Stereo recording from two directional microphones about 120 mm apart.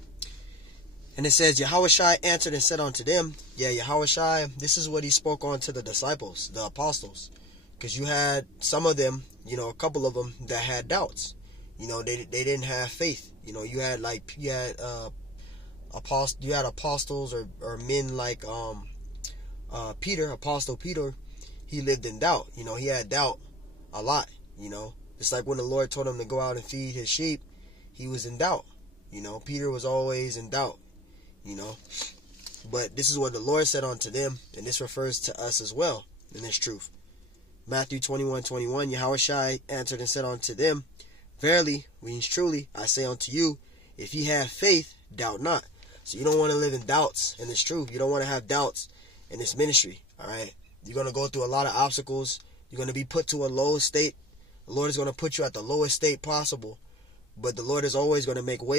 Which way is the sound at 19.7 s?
40° left (ahead or behind).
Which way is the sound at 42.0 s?
50° left (ahead or behind).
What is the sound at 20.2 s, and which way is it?
Speech, 40° left (ahead or behind).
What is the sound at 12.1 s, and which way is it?
Speech, 45° left (ahead or behind).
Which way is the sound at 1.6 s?
40° left (ahead or behind).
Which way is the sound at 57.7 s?
45° left (ahead or behind).